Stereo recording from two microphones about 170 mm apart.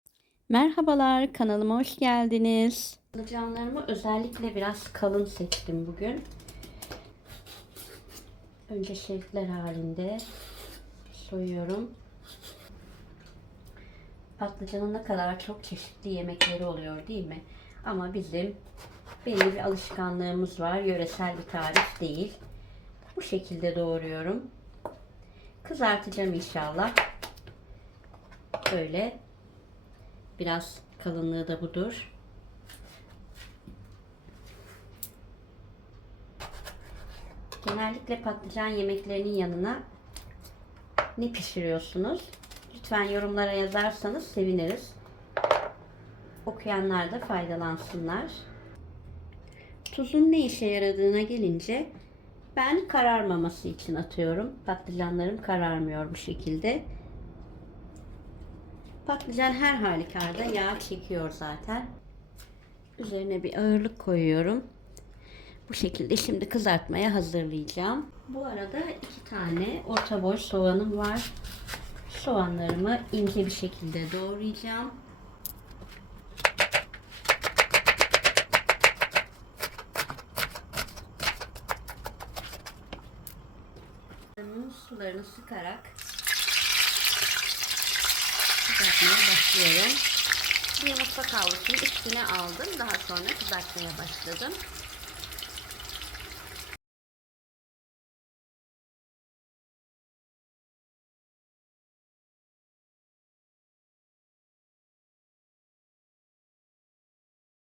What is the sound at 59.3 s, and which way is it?
A woman's voice, 60° left (ahead or behind).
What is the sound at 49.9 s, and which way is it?
A woman's voice, 50° left (ahead or behind).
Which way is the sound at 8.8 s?
30° left (ahead or behind).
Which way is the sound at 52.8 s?
35° left (ahead or behind).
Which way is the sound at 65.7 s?
65° left (ahead or behind).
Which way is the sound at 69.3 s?
65° left (ahead or behind).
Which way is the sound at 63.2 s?
50° left (ahead or behind).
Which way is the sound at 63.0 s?
30° left (ahead or behind).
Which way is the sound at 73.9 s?
60° left (ahead or behind).